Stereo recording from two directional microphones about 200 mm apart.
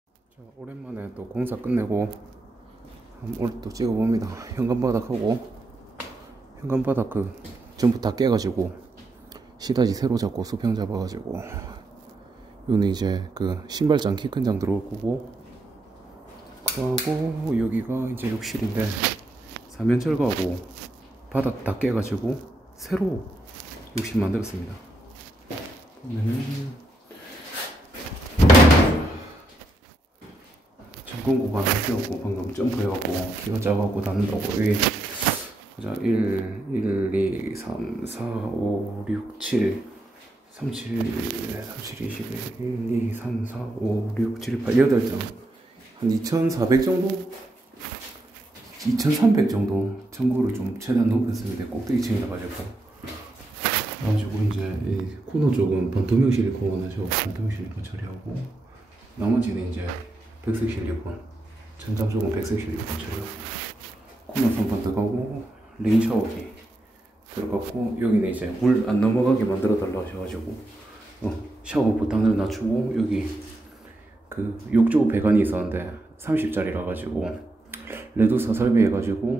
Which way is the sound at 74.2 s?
10° right (ahead or behind).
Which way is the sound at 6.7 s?
10° right (ahead or behind).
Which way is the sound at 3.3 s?
15° right (ahead or behind).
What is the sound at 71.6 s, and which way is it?
A man's voice, 5° right (ahead or behind).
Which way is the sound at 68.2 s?
5° right (ahead or behind).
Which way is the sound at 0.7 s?
10° right (ahead or behind).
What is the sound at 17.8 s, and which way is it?
Speech, 10° right (ahead or behind).